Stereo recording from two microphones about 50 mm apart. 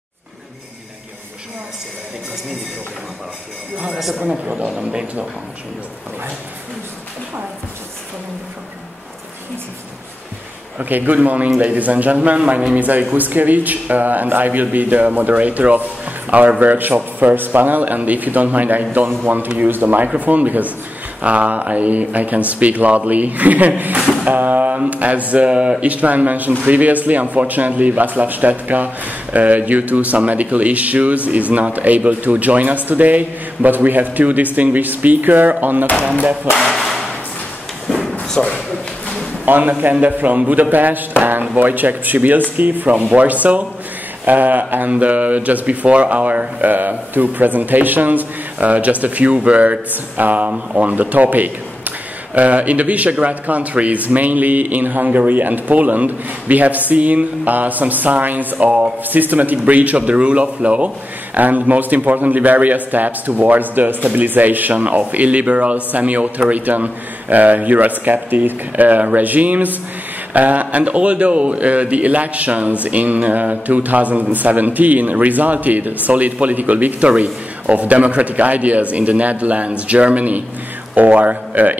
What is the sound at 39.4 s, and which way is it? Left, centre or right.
Speech, right.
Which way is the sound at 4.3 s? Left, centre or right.
Right.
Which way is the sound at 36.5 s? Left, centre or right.
Centre.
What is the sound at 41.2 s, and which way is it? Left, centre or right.
Speech, right.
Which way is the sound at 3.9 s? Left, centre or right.
Centre.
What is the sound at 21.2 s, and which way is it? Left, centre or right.
Speech, right.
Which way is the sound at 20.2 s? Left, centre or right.
Right.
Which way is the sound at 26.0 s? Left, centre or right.
Right.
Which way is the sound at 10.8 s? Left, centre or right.
Right.